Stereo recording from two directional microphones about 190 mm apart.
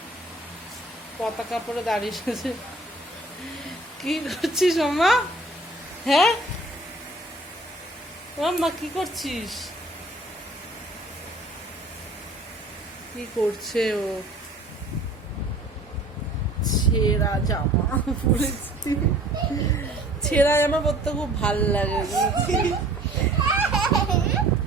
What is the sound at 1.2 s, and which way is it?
A woman's voice, centre (ahead or behind).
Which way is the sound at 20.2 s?
5° left (ahead or behind).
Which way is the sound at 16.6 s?
20° left (ahead or behind).